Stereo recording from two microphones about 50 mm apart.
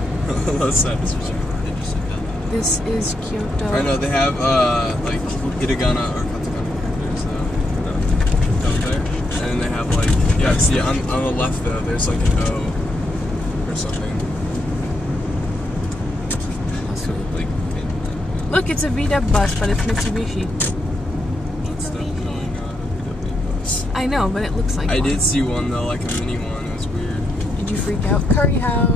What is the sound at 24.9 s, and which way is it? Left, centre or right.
Speech, centre.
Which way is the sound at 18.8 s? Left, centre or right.
Centre.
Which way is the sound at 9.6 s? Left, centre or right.
Centre.